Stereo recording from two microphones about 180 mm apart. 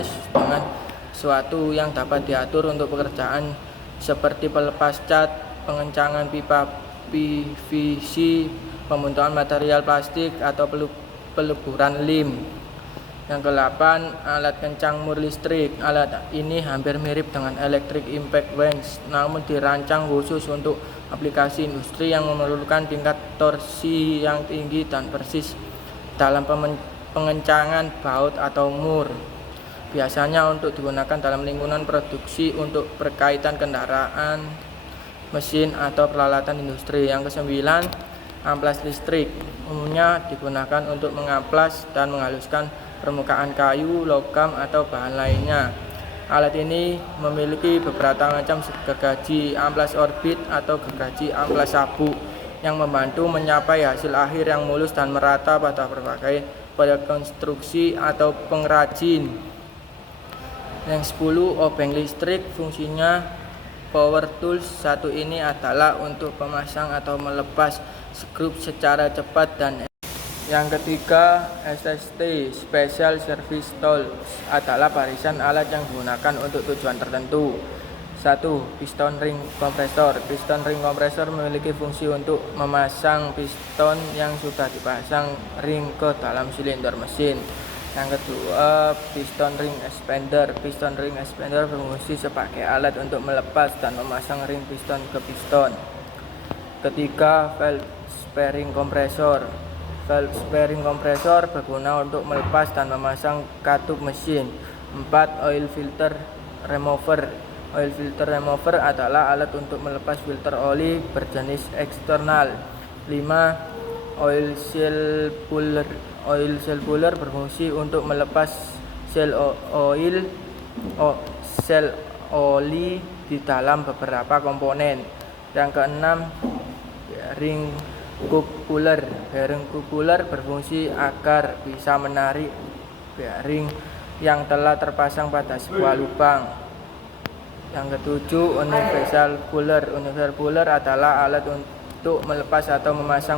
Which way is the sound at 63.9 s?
Centre (ahead or behind).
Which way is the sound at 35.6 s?
Centre (ahead or behind).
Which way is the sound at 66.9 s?
Centre (ahead or behind).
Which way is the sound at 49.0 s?
Centre (ahead or behind).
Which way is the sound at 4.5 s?
Centre (ahead or behind).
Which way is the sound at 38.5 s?
Centre (ahead or behind).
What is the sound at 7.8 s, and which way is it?
A man's voice, centre (ahead or behind).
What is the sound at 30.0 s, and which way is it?
A man's voice, centre (ahead or behind).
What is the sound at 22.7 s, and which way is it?
A man's voice, centre (ahead or behind).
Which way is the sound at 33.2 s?
Centre (ahead or behind).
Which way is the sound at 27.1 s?
Centre (ahead or behind).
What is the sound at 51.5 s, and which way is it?
A man's voice, centre (ahead or behind).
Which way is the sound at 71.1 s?
15° right (ahead or behind).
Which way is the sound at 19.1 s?
Centre (ahead or behind).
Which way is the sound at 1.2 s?
Centre (ahead or behind).